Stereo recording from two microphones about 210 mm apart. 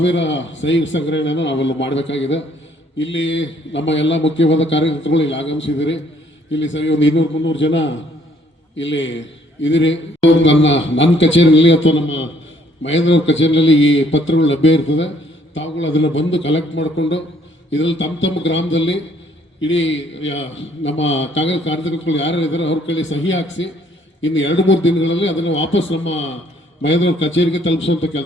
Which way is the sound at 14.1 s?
60° left (ahead or behind).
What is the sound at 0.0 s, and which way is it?
A man's voice, 60° left (ahead or behind).